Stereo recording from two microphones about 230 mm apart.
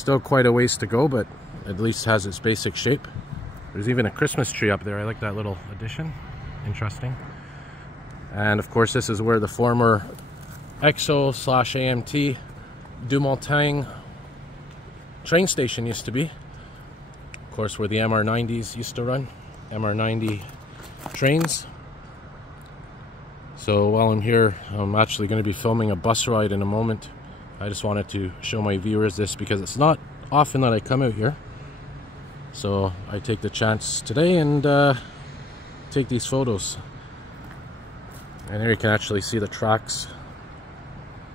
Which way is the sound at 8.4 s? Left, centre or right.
Centre.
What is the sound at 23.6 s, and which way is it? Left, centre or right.
Speech, left.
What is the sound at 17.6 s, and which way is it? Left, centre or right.
Speech, left.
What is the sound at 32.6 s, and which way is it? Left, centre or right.
Speech, left.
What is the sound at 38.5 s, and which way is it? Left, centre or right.
Speech, centre.